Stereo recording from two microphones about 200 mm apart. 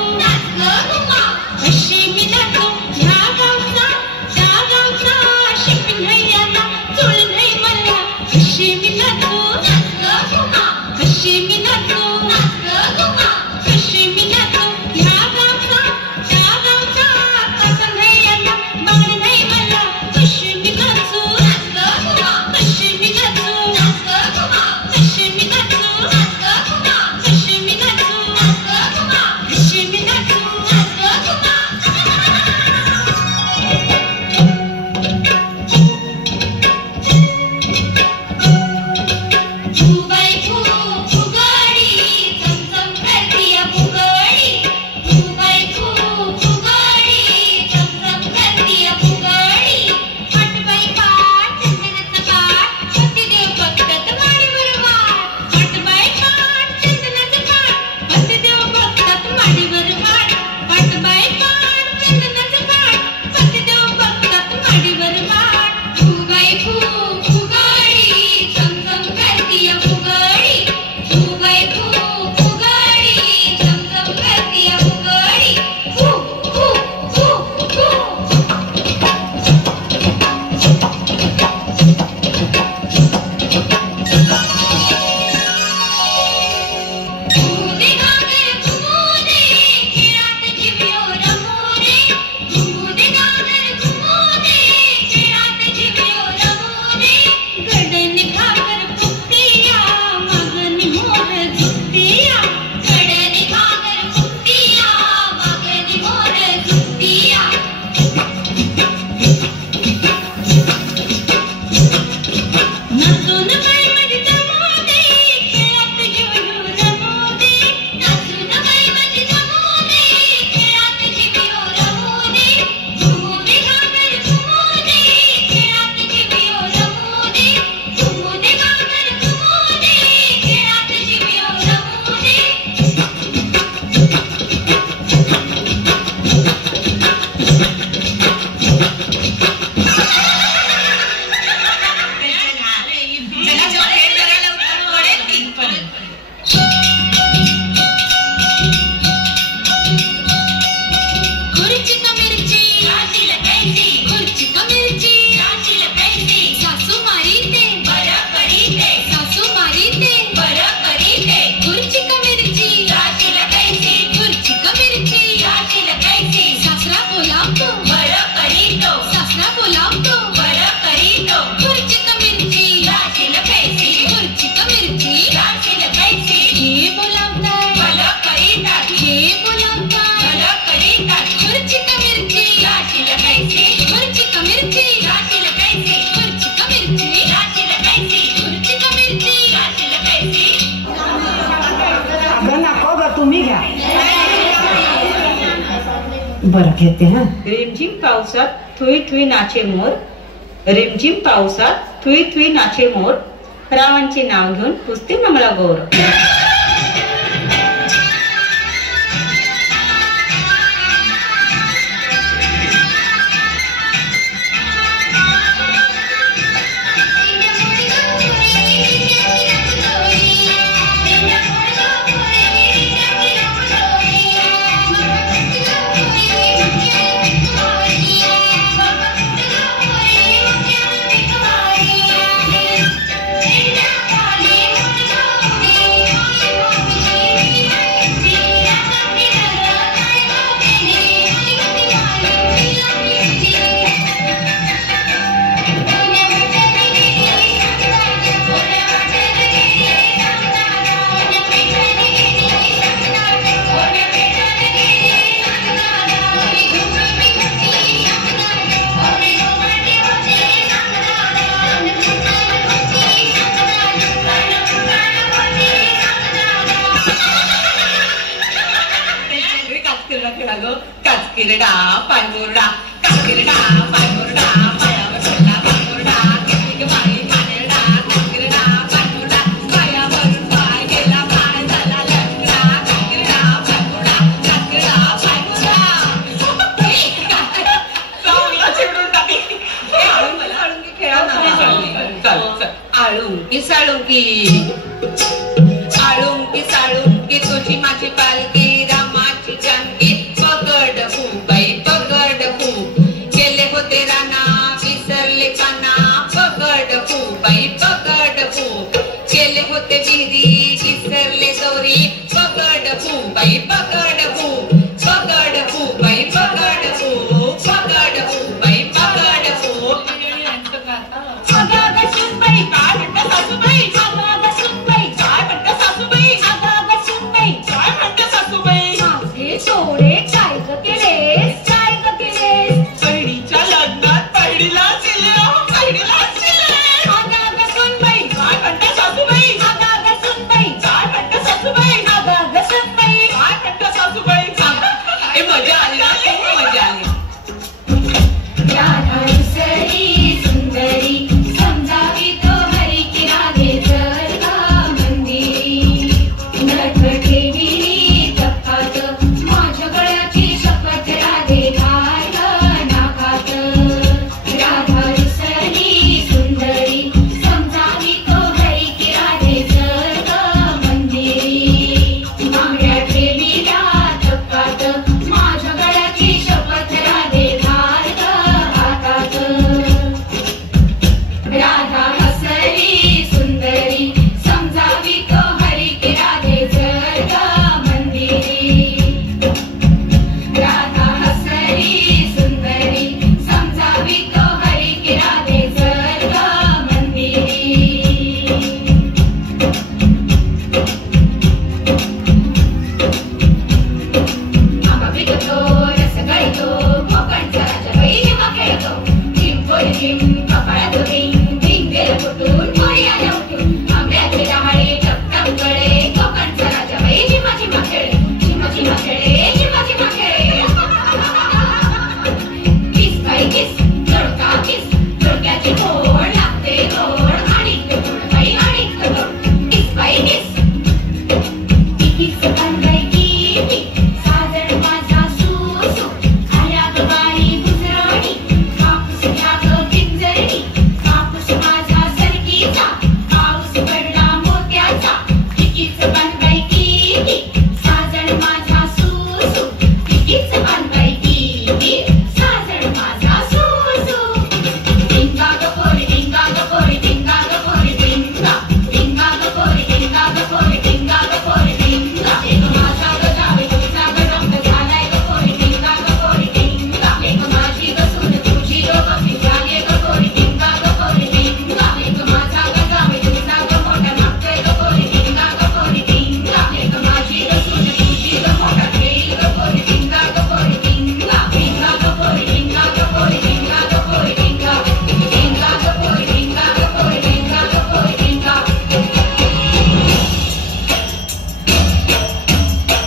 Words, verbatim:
बरं घेते हा. रिमझिम पावसात थुई थुई नाचे मोर, रिमझिम पावसात थुई थुई नाचे मोर, रावांचे नाव घेऊन पुसते Mangalagaur. Kaskirida, Pangurda, Kaskirida, Pangurda, Maya Varunda, Pangurda, Kikimai, Manilda, Kaskirida, Pangurda, Maya Varunda, Kela Pai, Dala Lakra, Kaskirida, Pangurda, Kaskirida, Pangurda. Saula चिडून टाकली. आळू मला आळूंगी खेळा ना. चल चल. आळूंगी साळुंगी. आळुंगी साळुंगी तुझी माझी पालकी रामाची जानकी. पगड बाई पगड गेले होते राना विसरले काना. पगड बाई पगड गेले होते विहिरी विसरले दोरी. पगड बाई पगड पगड बाई पगड पगड बाई पगड अगं सुनबाई काय म्हणता सासूबाई. अगं सुनबाई काय म्हणता सासूबाई. अगं सुनबाई काय म्हणता सासूबाई. माझे सोडे काय ग केलेस काय ग केलेस. बहिणीच्या लग्नात बहिणीला दिलं बहिणीला दिलं. अगं सुनबाई काय म्हणता सासूबाई. अगं सुनबाई काय म्हणता सासूबाई. अगं सुनबाई काय म्हणता सासूबाई. ए मजा आली ना खूप मजा आली. राधा उसरी सुंदरी समजावी तो हरी की राधे जर का मंदिरी. नटठेवी तप्पात माझ्या गळ्याची शपथ राधे घाल नाकात. राधा उसरी सुंदरी समजावी तो हरी की राधे जर का मंदिरी. मागड्या ठेवीला तप्पात माझ्या गळ्याची शपथ राधे घाल हातात. राधा हसली सुंदरी समजावी तो हरी की राधे जर का मंदिरी. राधा हसली सुंदरी समजावी तो हरी की राधे जर का मंदिरी. आंबा पिकतो रस गळतो कोकणचा राजा बाई हेमा खेळतो. चिंपोरी चिं कपाळात रिंग भिंगेला फुटून मोरी आल्या उठून. आंब्याचे डहाळे टपटप गळे कोकणचा राजा बाई झिमा झिमा खेळे. झिमा झिमा खेळे झिमा झिमा खेळे. किस बाई किस जोडका किस जोडक्याची गोड लागते गोड आणि गोड बाई आणि गोड. किस बाई किस किस बांधाय किती साजण माझा सुसू. आल्या ग बाई गुजराणी कापूस घ्या ग पिंजरणी. कापूस माझा सरकीचा पाऊस पडला मोत्याचा. किकीच बांधाय किती साजण माझा सुसू. किकीच बांधाय किती साजण माझा सुसू. डिंगा ग पोरी डिंगा ग पोरी डिंगा ग पोरी डिंगा. डिंगा ग पोरी डिंगा ग पोरी डिंगा ग पोरी डिंगा. एक माझा ग जावे तुझा ग रंग झालाय ग पोरी डिंगा ग पोरी डिंगा. एक माझी ग सून तुझी ग कमी झाली ग पोरी डिंगा ग पोरी डिंगा. एक माझा ग जावे तुझा ग मोठा मागतोय ग पोरी डिंगा ग पोरी डिंगा. एक माझी ग सून तुझी ग मोठा खेळी ग पोरी डिंगा ग पोरी डिंगा. डिंगा ग पोरी डिंगा ग पोरी डिंगा ग पोरी डिंगा. डिंगा ग पोरी डिंगा ग पोरी डिंगा ग पोरी डिंगा.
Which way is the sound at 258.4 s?
50° left (ahead or behind).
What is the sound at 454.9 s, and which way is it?
Music, 55° left (ahead or behind).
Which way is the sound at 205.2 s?
55° left (ahead or behind).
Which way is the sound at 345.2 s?
50° left (ahead or behind).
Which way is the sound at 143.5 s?
55° left (ahead or behind).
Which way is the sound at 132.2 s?
55° left (ahead or behind).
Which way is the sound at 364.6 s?
50° left (ahead or behind).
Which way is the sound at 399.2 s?
55° left (ahead or behind).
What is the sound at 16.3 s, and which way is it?
Music, 55° left (ahead or behind).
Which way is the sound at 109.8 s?
55° left (ahead or behind).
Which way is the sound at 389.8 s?
55° left (ahead or behind).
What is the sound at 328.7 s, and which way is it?
Music, 55° left (ahead or behind).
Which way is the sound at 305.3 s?
55° left (ahead or behind).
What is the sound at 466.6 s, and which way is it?
Music, 55° left (ahead or behind).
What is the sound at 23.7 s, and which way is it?
Music, 55° left (ahead or behind).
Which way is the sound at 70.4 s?
50° left (ahead or behind).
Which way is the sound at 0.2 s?
55° left (ahead or behind).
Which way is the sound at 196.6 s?
55° left (ahead or behind).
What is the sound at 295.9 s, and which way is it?
Music, 55° left (ahead or behind).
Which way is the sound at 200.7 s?
55° left (ahead or behind).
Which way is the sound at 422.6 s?
50° left (ahead or behind).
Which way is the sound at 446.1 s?
55° left (ahead or behind).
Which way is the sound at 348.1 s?
55° left (ahead or behind).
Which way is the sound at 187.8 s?
55° left (ahead or behind).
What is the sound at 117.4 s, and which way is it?
Music, 55° left (ahead or behind).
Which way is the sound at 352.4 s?
55° left (ahead or behind).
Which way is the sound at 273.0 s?
55° left (ahead or behind).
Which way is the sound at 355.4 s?
50° left (ahead or behind).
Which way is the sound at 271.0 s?
55° left (ahead or behind).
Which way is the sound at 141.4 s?
55° left (ahead or behind).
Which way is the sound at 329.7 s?
55° left (ahead or behind).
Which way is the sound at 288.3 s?
55° left (ahead or behind).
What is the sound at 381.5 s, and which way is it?
Music, 55° left (ahead or behind).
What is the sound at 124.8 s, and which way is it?
Music, 55° left (ahead or behind).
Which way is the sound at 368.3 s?
55° left (ahead or behind).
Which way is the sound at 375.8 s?
55° left (ahead or behind).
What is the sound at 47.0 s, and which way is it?
Music, 60° left (ahead or behind).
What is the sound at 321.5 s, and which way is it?
Music, 55° left (ahead or behind).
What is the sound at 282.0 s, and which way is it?
Music, 50° left (ahead or behind).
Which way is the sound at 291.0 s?
50° left (ahead or behind).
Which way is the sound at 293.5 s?
55° left (ahead or behind).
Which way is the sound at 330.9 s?
55° left (ahead or behind).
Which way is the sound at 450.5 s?
55° left (ahead or behind).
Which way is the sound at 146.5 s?
55° left (ahead or behind).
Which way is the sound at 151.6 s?
55° left (ahead or behind).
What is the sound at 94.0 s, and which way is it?
Music, 55° left (ahead or behind).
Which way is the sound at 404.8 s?
50° left (ahead or behind).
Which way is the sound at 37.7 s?
55° left (ahead or behind).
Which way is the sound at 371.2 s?
55° left (ahead or behind).